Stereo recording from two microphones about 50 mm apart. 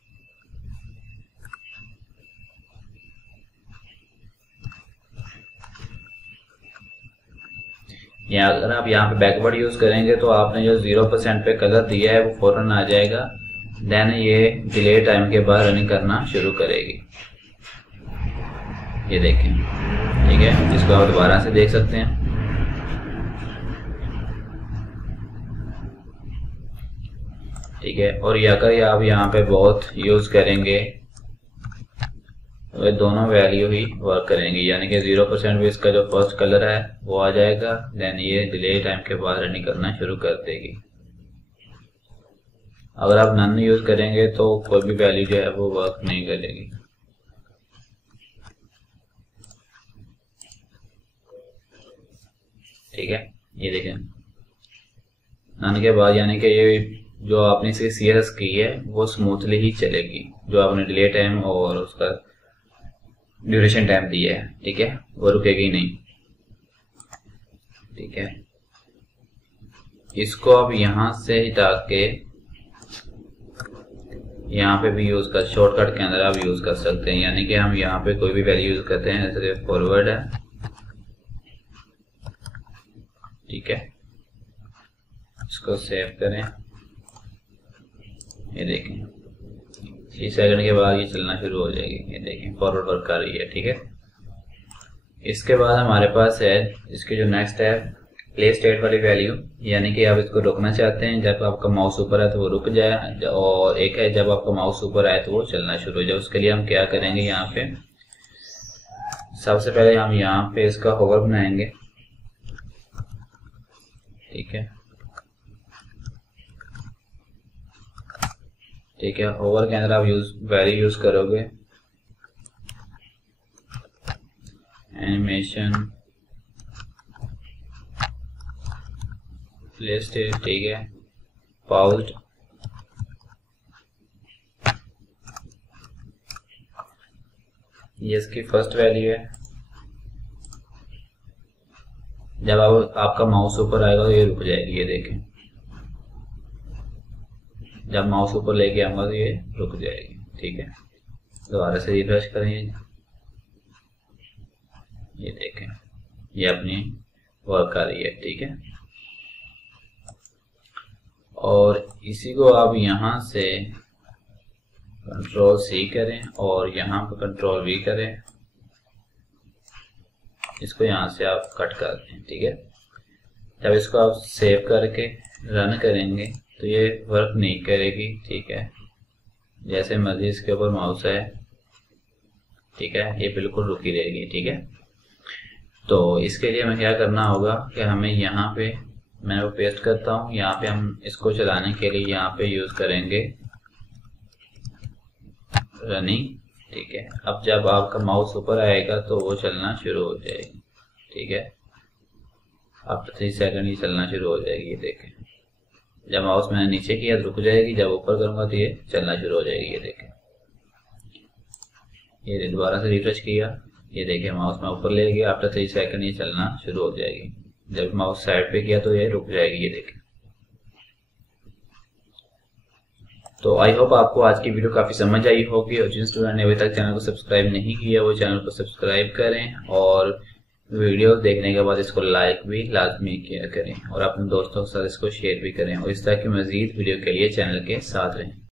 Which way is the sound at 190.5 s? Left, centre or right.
Right.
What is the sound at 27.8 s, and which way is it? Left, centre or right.
Speech, centre.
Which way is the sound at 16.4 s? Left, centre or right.
Right.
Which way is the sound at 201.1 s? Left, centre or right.
Centre.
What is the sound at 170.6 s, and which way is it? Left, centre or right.
Speech, centre.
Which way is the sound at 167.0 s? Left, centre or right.
Centre.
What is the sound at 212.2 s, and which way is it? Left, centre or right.
Speech, centre.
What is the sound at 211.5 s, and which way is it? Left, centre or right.
Whispering, left.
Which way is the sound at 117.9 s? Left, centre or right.
Centre.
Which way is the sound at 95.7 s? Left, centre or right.
Centre.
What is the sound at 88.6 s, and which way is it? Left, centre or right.
Speech, centre.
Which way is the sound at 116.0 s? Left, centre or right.
Centre.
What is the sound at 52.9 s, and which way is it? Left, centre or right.
Speech, centre.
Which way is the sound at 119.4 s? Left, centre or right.
Centre.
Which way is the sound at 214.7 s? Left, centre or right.
Centre.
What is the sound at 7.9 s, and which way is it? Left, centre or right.
Speech, centre.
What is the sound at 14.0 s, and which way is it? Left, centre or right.
Speech, centre.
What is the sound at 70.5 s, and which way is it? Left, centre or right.
Speech, centre.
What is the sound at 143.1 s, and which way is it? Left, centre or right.
Speech, right.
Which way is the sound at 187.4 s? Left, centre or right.
Centre.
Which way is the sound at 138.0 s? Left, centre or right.
Centre.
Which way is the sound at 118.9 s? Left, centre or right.
Centre.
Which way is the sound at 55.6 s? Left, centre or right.
Centre.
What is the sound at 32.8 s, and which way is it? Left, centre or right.
Speech, centre.